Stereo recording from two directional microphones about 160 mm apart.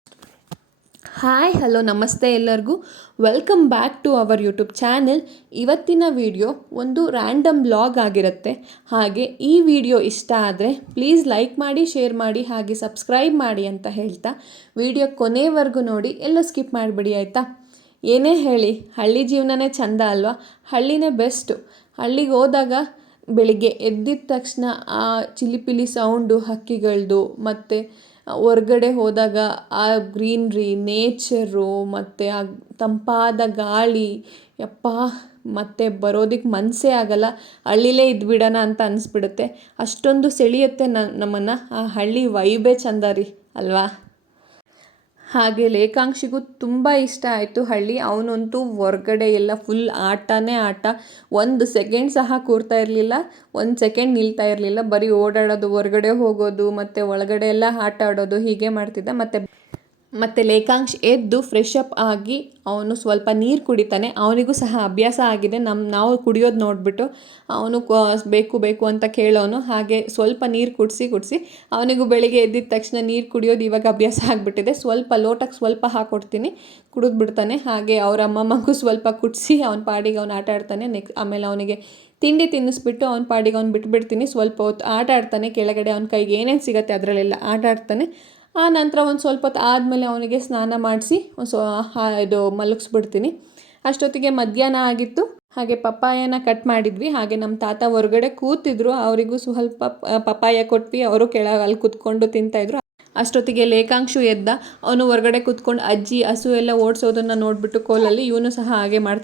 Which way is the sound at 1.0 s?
70° right (ahead or behind).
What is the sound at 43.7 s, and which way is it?
A woman's voice, 45° right (ahead or behind).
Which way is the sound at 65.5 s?
35° right (ahead or behind).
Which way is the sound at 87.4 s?
45° right (ahead or behind).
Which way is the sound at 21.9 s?
35° right (ahead or behind).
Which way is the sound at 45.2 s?
45° right (ahead or behind).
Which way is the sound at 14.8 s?
25° right (ahead or behind).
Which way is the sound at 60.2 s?
50° right (ahead or behind).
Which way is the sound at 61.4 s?
40° right (ahead or behind).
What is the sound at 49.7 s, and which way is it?
Speech, 40° right (ahead or behind).